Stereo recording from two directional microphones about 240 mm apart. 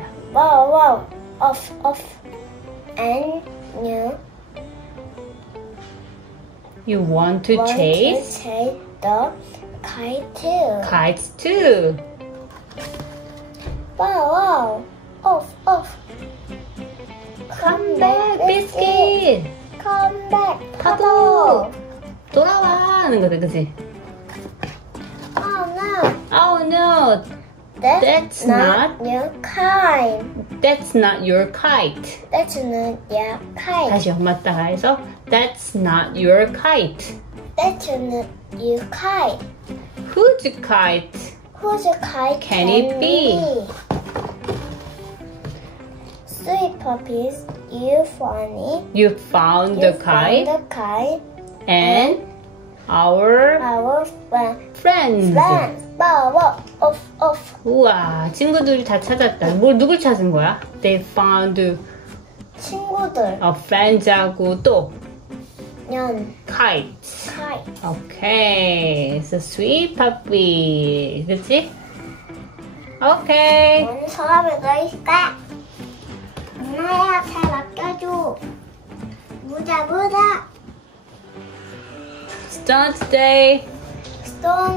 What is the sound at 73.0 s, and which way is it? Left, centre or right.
A woman's voice, right.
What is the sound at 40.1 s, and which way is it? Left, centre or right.
A woman's voice, right.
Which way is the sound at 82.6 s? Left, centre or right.
Right.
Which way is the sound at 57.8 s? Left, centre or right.
Right.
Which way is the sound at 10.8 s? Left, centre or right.
Right.